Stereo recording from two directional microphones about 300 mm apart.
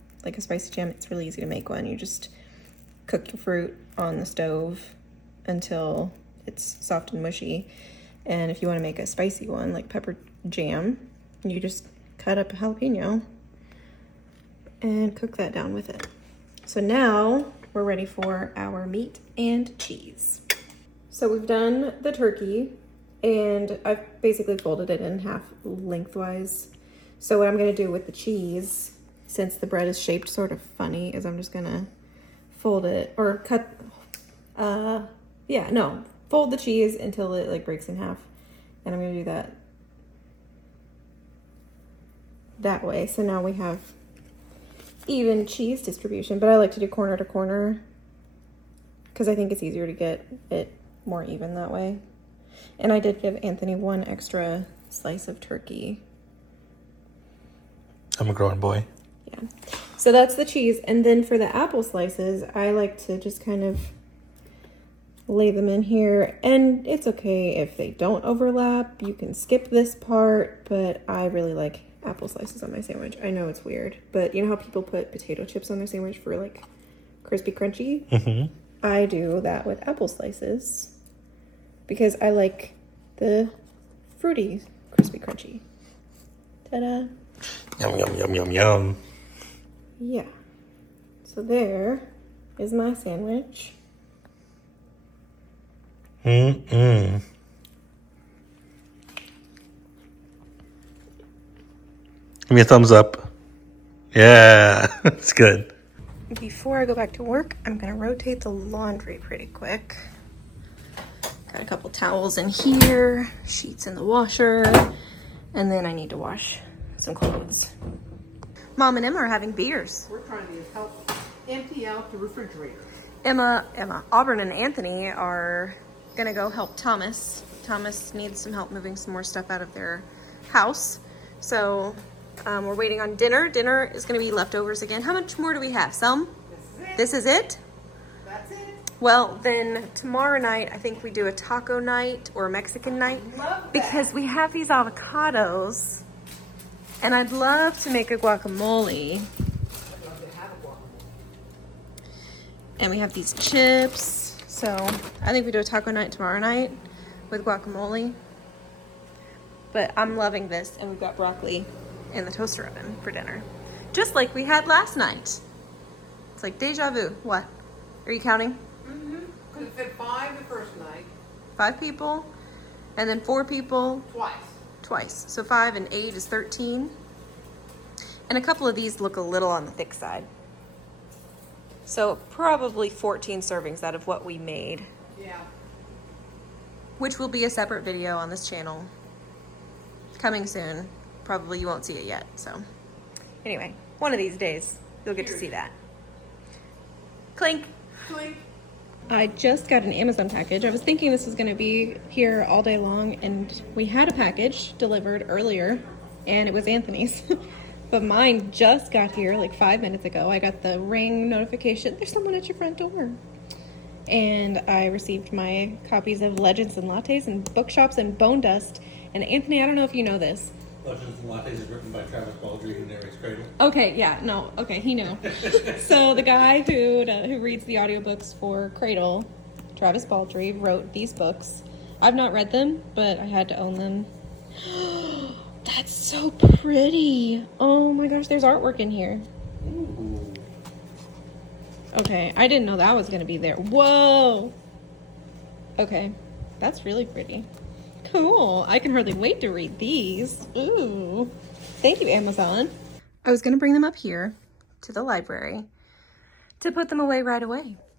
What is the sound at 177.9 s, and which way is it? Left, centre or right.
A woman's voice, centre.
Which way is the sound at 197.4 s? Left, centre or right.
Centre.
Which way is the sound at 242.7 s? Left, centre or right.
Right.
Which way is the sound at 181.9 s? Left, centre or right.
Centre.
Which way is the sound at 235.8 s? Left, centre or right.
Right.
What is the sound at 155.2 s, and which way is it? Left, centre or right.
A woman's voice, centre.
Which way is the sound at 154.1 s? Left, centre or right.
Centre.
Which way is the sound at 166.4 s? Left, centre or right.
Centre.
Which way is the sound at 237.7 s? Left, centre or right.
Right.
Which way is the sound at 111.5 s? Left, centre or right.
Centre.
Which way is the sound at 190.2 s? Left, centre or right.
Centre.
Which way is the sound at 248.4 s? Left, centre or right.
Right.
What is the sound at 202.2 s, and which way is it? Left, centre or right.
A woman's voice, right.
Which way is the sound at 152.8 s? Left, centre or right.
Centre.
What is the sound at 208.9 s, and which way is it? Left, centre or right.
A woman's voice, right.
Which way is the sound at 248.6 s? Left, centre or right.
Right.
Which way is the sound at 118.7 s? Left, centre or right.
Centre.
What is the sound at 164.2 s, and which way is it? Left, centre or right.
A woman's voice, centre.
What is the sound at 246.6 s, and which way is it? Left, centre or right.
Speech, right.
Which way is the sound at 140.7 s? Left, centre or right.
Centre.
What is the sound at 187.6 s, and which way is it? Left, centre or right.
A woman's voice, centre.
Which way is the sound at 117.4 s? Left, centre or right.
Centre.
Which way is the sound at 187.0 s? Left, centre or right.
Centre.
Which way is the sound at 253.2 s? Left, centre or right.
Centre.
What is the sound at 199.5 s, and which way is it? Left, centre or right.
A woman's voice, right.